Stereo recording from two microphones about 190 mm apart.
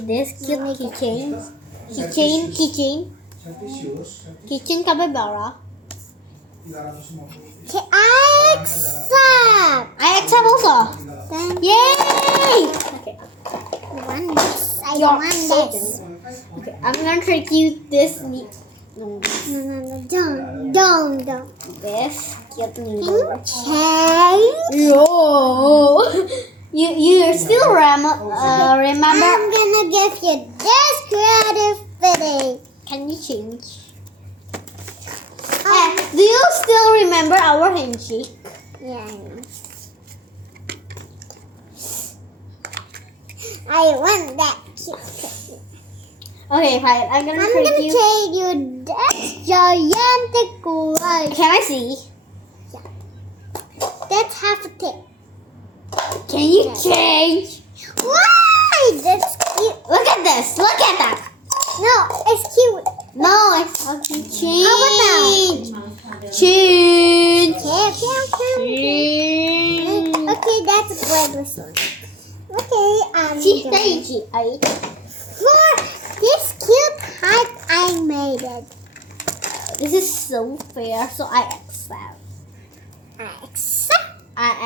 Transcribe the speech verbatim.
This cute keychain. Keychain, keychain. Keychain capybara. Okay, I accept. I accept also. Thank Yay! Okay. I want this. I You're want this. Okay, I'm gonna trick you this neat. No, no, no, no, don't, don't, don't. This cute needle. Okay. Yo. You, you still rem uh, remember? I'm gonna give you this creative fitting. Can you change? Uh, uh, do you still remember our handshake? Yeah, I know. I want that cute. Okay, fine. I'm gonna I'm gonna you. trade you this gigantic one. Can I see? Yeah. That's half a tick. Can you yeah. change? Why? That's cute. Look at this. Look at that. No, it's cute. No, it's okay. Change. How about now? Change. Okay, okay, okay. Change. Okay, that's a breadless one. Okay, um. Change. For this cute heart, I made it. This is so fair, so I accept. I accept. I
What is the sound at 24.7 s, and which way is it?
A child's voice, 50° left (ahead or behind).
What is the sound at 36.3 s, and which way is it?
A child's voice, 15° left (ahead or behind).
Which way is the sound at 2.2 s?
45° left (ahead or behind).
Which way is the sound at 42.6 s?
60° right (ahead or behind).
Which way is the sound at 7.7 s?
20° right (ahead or behind).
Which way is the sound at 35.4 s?
50° right (ahead or behind).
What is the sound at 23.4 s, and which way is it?
A child's voice, 25° right (ahead or behind).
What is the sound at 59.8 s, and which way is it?
A child's voice, 20° left (ahead or behind).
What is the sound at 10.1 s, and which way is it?
A child's voice, 45° left (ahead or behind).